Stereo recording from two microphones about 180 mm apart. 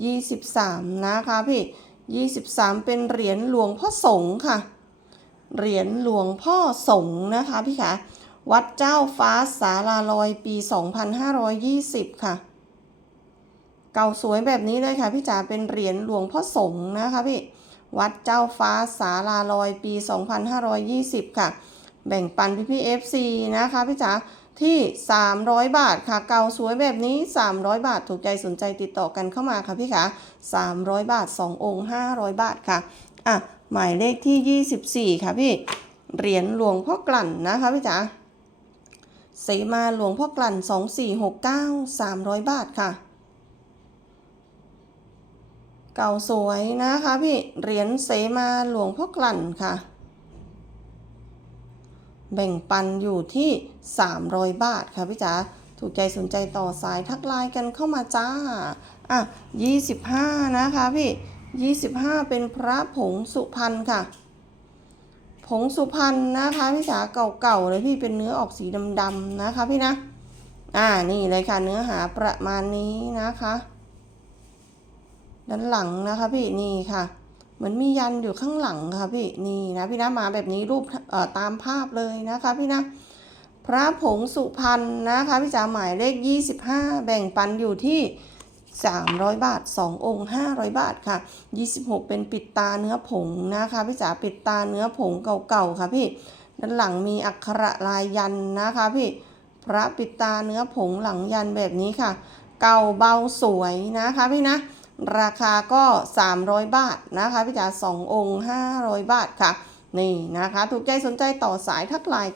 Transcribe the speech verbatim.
ยี่สิบสามนะคะพี่ยี่สิบสามเป็นเหรียญหลวงพ่อสงฆ์ค่ะเหรียญหลวงพ่อสงฆ์นะคะพี่คะวัดเจ้าฟ้าศาลาลอยปีสองพันห้าร้อยยี่สิบค่ะเก่าสวยแบบนี้เลยค่ะพี่จ๋าเป็นเหรียญหลวงพ่อสงฆ์นะคะพี่วัดเจ้าฟ้าศาลาลอยปีสองพันห้าร้อยยี่สิบค่ะแบ่งปันพี่พี่ เอฟ ซี นะคะพี่จ๋าที่สามร้อยบาทค่ะเก่าสวยแบบนี้สามร้อยบาทถูกใจสนใจติดต่อกันเข้ามาค่ะพี่คะสามร้อยบาทสององค์ห้าร้อยบาทค่ะอ่ะหมายเลขที่ยี่สิบสี่ค่ะพี่เหรียญหลวงพ่อกลั่นนะคะพี่จ๋าเสมาหลวงพ่อกลั่นสองสี่หกเก้า สามร้อยบาทค่ะเก่าสวยนะคะพี่เหรียญเสมาหลวงพ่อกลั่นค่ะแบ่งปันอยู่ที่สามร้อยบาทค่ะพี่จ๋าถูกใจสนใจต่อสายทักไลน์กันเข้ามาจ้าอ่ะยี่สิบห้านะคะพี่ยี่สิบห้าเป็นพระผงสุพรรณค่ะผงสุพรรณนะคะพี่จ๋าเก่าๆเลยพี่เป็นเนื้อออกสีดำๆนะคะพี่นะอ่านี่เลยค่ะเนื้อหาประมาณนี้นะคะด้านหลังนะคะพี่นี่ค่ะเหมือนมียันอยู่ข้างหลังค่ะพี่นี่นะพี่นะมาแบบนี้รูปเอ่อตามภาพเลยนะคะพี่นะพระผงสุพรรณนะคะพี่จ๋าหมายเลขยี่สิบห้าแบ่งปันอยู่ที่สามร้อยบาทสององค์ห้าร้อยบาทค่ะยี่สิบหกเป็นปิดตาเนื้อผงนะคะพี่จ๋าปิดตาเนื้อผงเก่าๆค่ะพี่ด้านหลังมีอักขระลายยันนะคะพี่พระปิดตาเนื้อผงหลังยันแบบนี้ค่ะเก่าเบาสวยนะคะพี่นะราคาก็สามร้อยบาทนะคะพี่จ๋าสององค์ห้าร้อยบาทค่ะนี่นะคะถูกใจสนใจต่อสายทักไลน์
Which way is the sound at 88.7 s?
15° left (ahead or behind).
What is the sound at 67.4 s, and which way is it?
Speech, 15° right (ahead or behind).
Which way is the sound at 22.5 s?
15° right (ahead or behind).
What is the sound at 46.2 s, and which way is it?
A woman's voice, 15° right (ahead or behind).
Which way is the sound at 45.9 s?
10° right (ahead or behind).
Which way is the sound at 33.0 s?
10° left (ahead or behind).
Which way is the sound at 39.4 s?
15° right (ahead or behind).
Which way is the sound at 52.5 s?
15° right (ahead or behind).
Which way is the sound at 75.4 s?
15° right (ahead or behind).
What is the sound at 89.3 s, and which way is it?
Speech, 10° right (ahead or behind).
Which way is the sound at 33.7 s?
10° left (ahead or behind).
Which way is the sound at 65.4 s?
15° right (ahead or behind).